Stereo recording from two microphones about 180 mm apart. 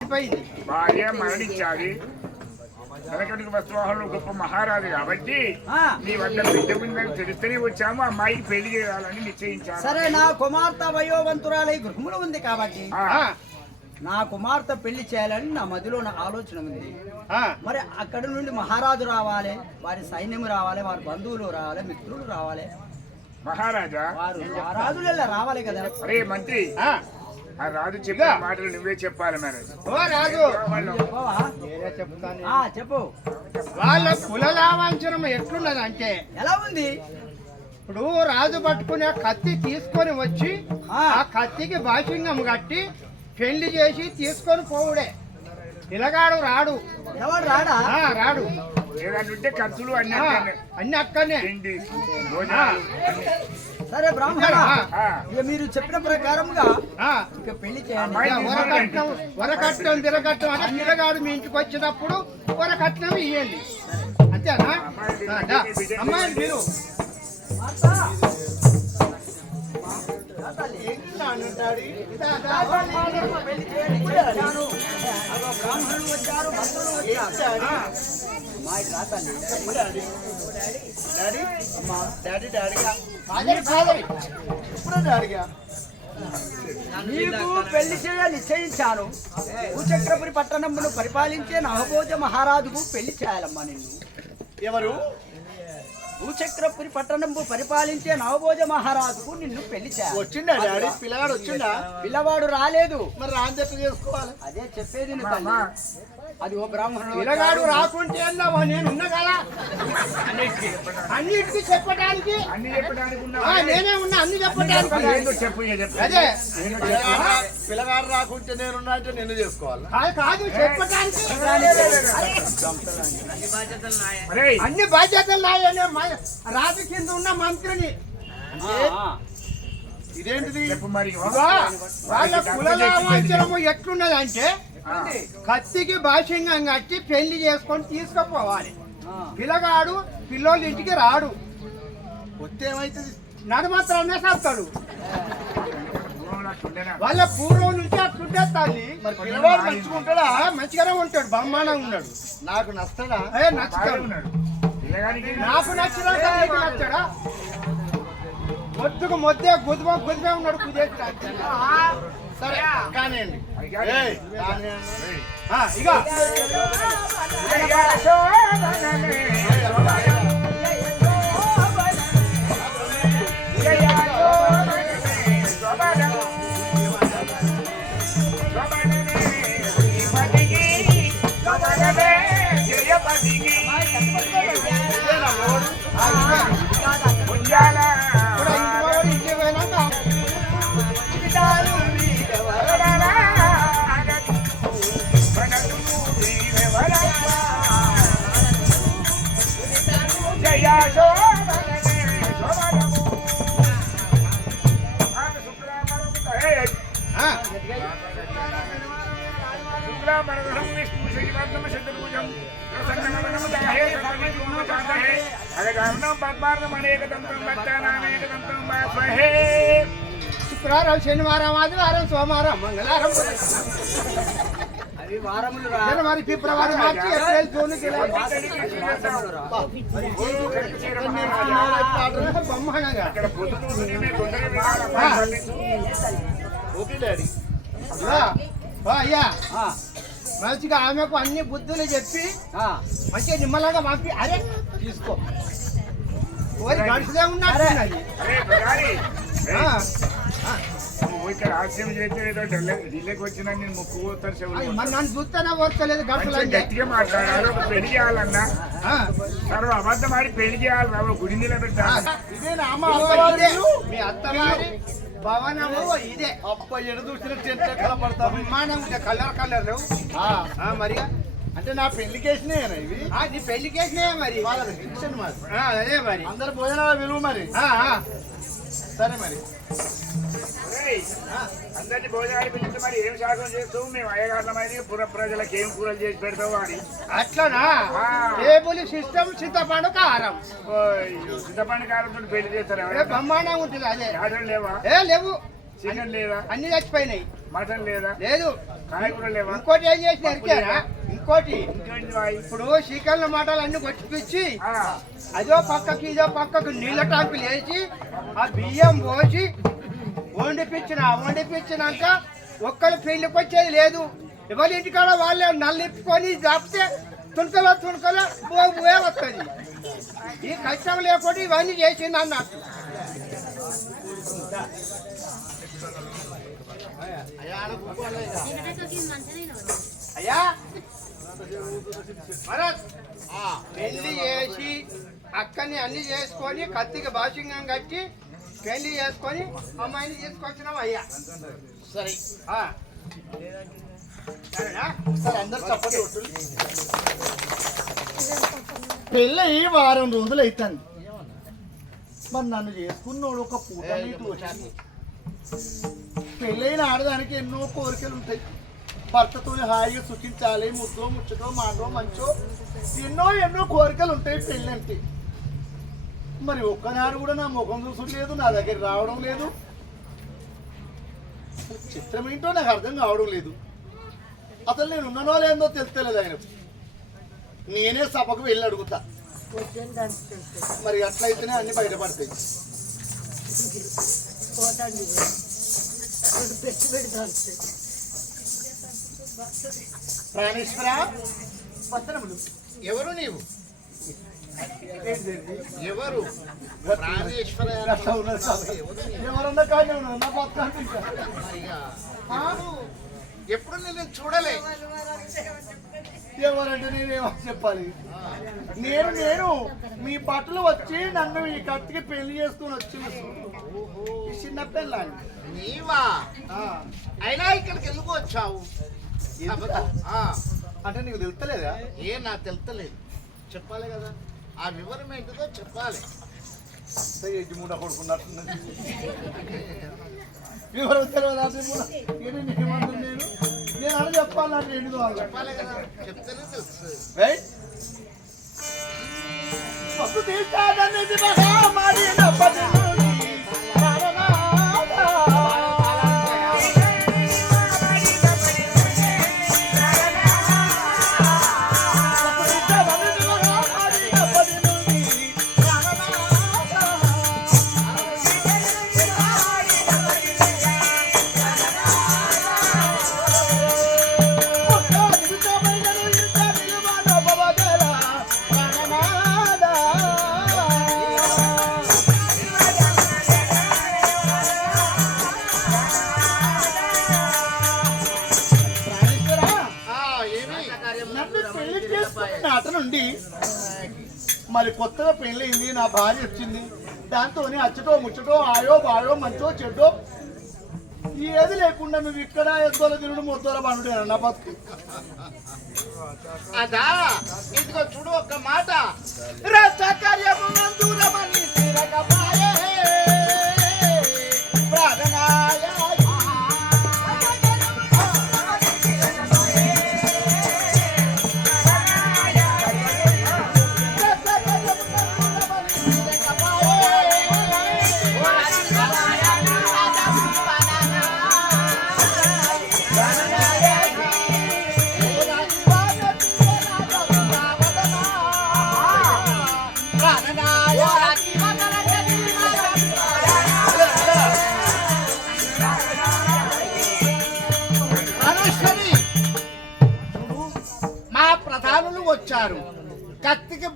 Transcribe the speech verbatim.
భార్య మరణించాలి, వెనకటికి వస్తువాహంలో గొప్ప మహారాజు కాబట్టి నీ వద్ద బిడ్డ ఉందని తెలిస్తేనే వచ్చాము. అమ్మాయికి పెళ్లి చేయాలని నిశ్చయించాను. సరే, నా కుమార్తె వయోవంతురాలై గృహములు ఉంది కాబట్టి నా కుమార్తె పెళ్లి చేయాలని నా మదిలో నా ఆలోచన ఉంది. మరి అక్కడి నుండి మహారాజు రావాలి, వారి సైన్యం రావాలి, వారి బంధువులు రావాలి, మిత్రులు రావాలి. మహారాజా వారు మహారాజులు రావాలి కదా. అరే మంత్రి, ఆ రాజు చెప్పిన మాటలు నువ్వే చెప్పాలి. మరి రాజు చెప్పు. వాళ్ళ కుల లావాంఛనం ఎట్లున్నది అంటే ఎలా ఉంది? ఇప్పుడు రాజు పట్టుకుని ఆ కత్తి తీసుకొని వచ్చి ఆ కత్తికి బాషింగం కట్టి పెళ్లి చేసి తీసుకొని పోవుడే. ఇలాగాడు రాడు. ఎవడు రాడా? రాడు. ఏదంటే ఖర్చులు అన్ని అన్ని అక్కనే. సరే బ్రాహ్మణ, మీరు చెప్పిన ప్రకారంగా పెళ్లి చేయాలి. వరకట్నం వరకట్నం తిరగట్నం అంటే తిరగాడు మీ ఇంటికి వచ్చినప్పుడు వరకట్నం ఇవ్వండి, అంతేనా? అమ్మాయి మీరు బ్రాహ్మణులు వచ్చారు, భక్తులు వచ్చారు. నీకు పెళ్లి చేయ నిశ్చయించాను. భూచక్రపురి పట్టణమును పరిపాలించే నవభోజ మహారాజుకు పెళ్లి చేయాలమ్మా. నిన్ను ఎవరు? భూచక్రపురి పట్టణము పరిపాలించే నవభోజ మహారాజుకు నిన్ను పెళ్లి చేయాలి. వచ్చిండా డాడీ? పిల్లవాడు వచ్చిండా? పిల్లవాడు రాలేదు. మరి రాజు చేసుకోవాలి. అదే చెప్పేది. అది ఓ బ్రాహ్మణుడు పిల్లగాడు రాకుంటే నేను ఉన్నా కదా అన్నిటికీ చెప్పడానికి. అన్ని చెప్పడానికి నేనే ఉన్నా, అన్ని చెప్పడానికి. అదే పిల్లగాడు రాకుంటే నేనున్నా అంటే నేను చేసుకోవాలి. కాదు చెప్పడానికి అన్ని బాధ్యతలు నాయనే. రాజు కింద ఉన్న మంత్రిని. ఇదేంటిది? వాళ్ళ కులలావాంఛనము ఎట్లున్నది అంటే కత్తికి భాష్యంగా కట్టి పెళ్లి చేసుకొని తీసుకుపోవాలి. పిల్లగాడు పిల్లోళ్ళ ఇంటికి రాడు. వస్తే ఏమైతుంది? నడుమాత్రాన్నే చేస్తాడు. వాళ్ళ పూర్వం నుంచి అట్లుంటే తల్లి. మరి పిల్లవాడు మంచిగా ఉంటాడా? మంచిగానే ఉంటాడు, బ్రహ్మాండంగా ఉన్నాడు. నాకు నచ్చడా? నచ్చుతాడు. నాకు నచ్చినా నీకు నచ్చాడా? మొద్దుకు మొద్దే గుదిమ గుదిమే ఉన్నాడు. కుదేసి సరే కానివ్వండి. ఇక శుక్రవారం, శనివారం, ఆదివారం, సోమవారం, మంగళవారం, జనవరి, ఫిబ్రవరి, మార్చి, ఏప్రిల్, జూన్, జూలై బ్రహ్మాండంగా. అయ్యా మంచిగా ఆమెకు అన్ని బుద్ధులు చెప్పి మంచిగా నిమ్మలంగా పంపి అరే తీసుకో గడిచిదే ఉన్నాడు. ఇక్కడ ఆశయం చేస్తే ఢిల్లీకి వచ్చినా నేను ముక్కు పోతాను చెవులు. మరి నన్ను చూస్తేనే ఓర్చలేదు. గట్టిగా మాట్లాడాలి. పెళ్లి చేయాలన్నా సర్వ అబద్ధం ఆడి పెళ్లి చేయాలి. గుడి నిలబెట్టాలి. మీ అత్తగారి భవనము ఇదే. అప్ప ఎడు చూసిన కలపడతాము. కలర్ కలర్ లేవు మరి. అంటే నా పెళ్లికేసినా ఇవి. నీ పెళ్లికేసినా మరి. అదే మరి అందరు భోజనాలు విలువ మరి. సరే మరి అందరినీ భోజనాలు పిలిచి మరి ఏం శాఖం చేస్తావు మేము అయ్యగారులమైంది పుర ప్రజలకు ఏం కూరలు చేసి పెడతావు అని అట్లనా టేబుల్ సిస్టమ్ చింతపండు కారం చింతపండు కారంతో పెళ్లి చేస్తారు బ్రహ్మాండంగా ఉంటుంది అదే ఆటలు లేవా ఏ లేవు చికెన్ లేదా అన్ని చచ్చిపోయినాయి మటన్ లేదా లేదు కాయగూర లేవా ఇంకోటి ఏం చేసినారు ఇంకోటి ఇప్పుడు చికెన్ మటన్లు అన్ని కొట్టిపించి అదో పక్కకి ఇదో పక్కకు నీళ్ళ టాంకులు వేసి ఆ బియ్యం పోసి వండిపించిన వండిపించినాక ఒక్కరు పెళ్లికి వచ్చేది లేదు ఎవరి ఇంటికాడ వాళ్ళే నల్లిప్పుకొని జాపితే తుణకలో తుణకలో పోయే వస్తుంది ఈ కష్టం లేకుండా ఇవన్నీ చేసింది అన్నట్టు అయ్యా భరత్ పెళ్లి చేసి అక్కని అన్ని చేసుకొని కత్తికి బాసింగం కట్టి పెళ్లి చేసుకొని అమ్మాయిని తీసుకొచ్చినాం అయ్యా సరే సరేనా సరే అందరూ చప్పటి పెళ్ళి వారం రోజులు అవుతుంది మరి నన్ను చేసుకున్నాడు ఒక పూట పెళ్ళైన ఆడదానికి ఎన్నో కోరికలు ఉంటాయి భర్తతో హాయిగా సుఖించాలి ముద్దో ముచ్చటో మాటో మంచో ఎన్నో ఎన్నో కోరికలు ఉంటాయి పెళ్ళంటే మరి ఒక్కనాడు కూడా నా ముఖం చూసలేదు నా దగ్గర రావడం లేదు చిత్రం ఏంటో నాకు అర్థం కావడం లేదు అసలు నేను ఉన్నానో లేదో తెలుస్తలేదు ఆయన నేనే సభకు వెళ్ళి అడుగుతా మరి అట్లయితేనే అన్ని బయటపడతాయి ప్రాణేశ్వర పత్రములు ఎవరు నీవు ఎవరు ప్రాణేశ్వర ఎవరన్నా కానీ ఎప్పుడు నేను చూడలే ఎవరంటే నేనేమో చెప్పాలి నేను నేను మీ పట్టులు వచ్చి నన్ను ఈ కత్తికి పెళ్లి చేసుకుని వచ్చి చిన్న పిల్లాన్ని నీవా అయినా ఇక్కడికి ఎందుకు వచ్చావు అంటే నీకు తెలుస్తలేదా ఏ నాకు తెలుస్తలేదు చెప్పాలి కదా ఆ వివరం ఏంటిదో చెప్పాలి ఎడ్డి మూట కొడుకున్నట్టున్నది వివరం తెలియదు నేను నేను అని చెప్పాలంటే ఏంటిదో చెప్పాలి కదా చెప్తేనే తెలుస్తుంది మరి కొత్తగా పెళ్ళయింది నా భార్య వచ్చింది దాంతో అచ్చటో ముచ్చటో ఆయో బాయో మంచో చెడ్డో ఏది లేకుండా నువ్వు ఇక్కడ ఎద్దోల తిరుడు మొద్దోల బండు అన్న బతుకు అదా ఇదిగో చూడు ఒక్క మాట వచ్చారు కత్తికి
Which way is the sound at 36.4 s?
20° left (ahead or behind).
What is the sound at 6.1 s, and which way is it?
Speech, 55° right (ahead or behind).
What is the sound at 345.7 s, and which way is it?
Speech, 15° left (ahead or behind).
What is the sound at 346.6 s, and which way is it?
Speech, 5° right (ahead or behind).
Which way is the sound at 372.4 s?
25° left (ahead or behind).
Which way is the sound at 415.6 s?
Centre (ahead or behind).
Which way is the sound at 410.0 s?
10° right (ahead or behind).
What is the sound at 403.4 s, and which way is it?
A man's voice, centre (ahead or behind).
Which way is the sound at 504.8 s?
5° right (ahead or behind).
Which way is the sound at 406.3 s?
15° right (ahead or behind).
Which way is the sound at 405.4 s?
65° left (ahead or behind).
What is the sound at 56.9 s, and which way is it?
A man's voice, 5° left (ahead or behind).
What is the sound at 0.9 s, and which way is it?
Speech, 50° right (ahead or behind).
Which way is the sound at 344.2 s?
Centre (ahead or behind).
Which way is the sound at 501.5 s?
15° left (ahead or behind).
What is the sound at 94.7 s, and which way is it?
Speech, 5° left (ahead or behind).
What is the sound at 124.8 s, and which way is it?
Speech, 20° left (ahead or behind).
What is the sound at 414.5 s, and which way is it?
Speech, 10° right (ahead or behind).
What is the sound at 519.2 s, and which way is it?
Music, 15° left (ahead or behind).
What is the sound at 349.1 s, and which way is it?
Speech, 25° left (ahead or behind).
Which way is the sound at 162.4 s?
5° left (ahead or behind).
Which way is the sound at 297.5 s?
10° left (ahead or behind).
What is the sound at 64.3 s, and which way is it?
Music, 10° left (ahead or behind).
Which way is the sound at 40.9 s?
15° left (ahead or behind).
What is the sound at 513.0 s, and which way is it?
Music, 15° left (ahead or behind).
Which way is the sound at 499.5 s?
Centre (ahead or behind).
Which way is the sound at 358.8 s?
25° left (ahead or behind).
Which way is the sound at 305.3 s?
Centre (ahead or behind).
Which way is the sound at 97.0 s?
Centre (ahead or behind).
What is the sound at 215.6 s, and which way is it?
Speech, 5° right (ahead or behind).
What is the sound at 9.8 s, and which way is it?
Speech, 20° left (ahead or behind).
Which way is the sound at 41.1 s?
5° left (ahead or behind).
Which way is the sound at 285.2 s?
15° left (ahead or behind).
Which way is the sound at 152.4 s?
Centre (ahead or behind).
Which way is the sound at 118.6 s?
10° left (ahead or behind).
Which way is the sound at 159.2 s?
15° left (ahead or behind).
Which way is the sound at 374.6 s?
25° left (ahead or behind).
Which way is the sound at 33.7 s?
Centre (ahead or behind).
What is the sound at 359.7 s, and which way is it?
A man's voice, 20° left (ahead or behind).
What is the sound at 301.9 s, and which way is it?
A man's voice, 10° left (ahead or behind).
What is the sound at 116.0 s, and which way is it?
Speech, 15° left (ahead or behind).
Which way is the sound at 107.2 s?
10° left (ahead or behind).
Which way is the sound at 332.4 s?
10° right (ahead or behind).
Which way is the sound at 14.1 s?
20° left (ahead or behind).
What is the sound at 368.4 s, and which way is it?
A man's voice, 25° left (ahead or behind).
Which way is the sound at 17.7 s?
20° left (ahead or behind).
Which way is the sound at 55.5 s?
20° left (ahead or behind).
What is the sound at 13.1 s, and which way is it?
Speech, 10° right (ahead or behind).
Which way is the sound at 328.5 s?
70° right (ahead or behind).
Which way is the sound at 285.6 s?
Centre (ahead or behind).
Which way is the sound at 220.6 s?
15° left (ahead or behind).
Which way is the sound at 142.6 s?
5° left (ahead or behind).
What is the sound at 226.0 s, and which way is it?
Speech, 15° left (ahead or behind).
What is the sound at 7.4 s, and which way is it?
Speech, 5° left (ahead or behind).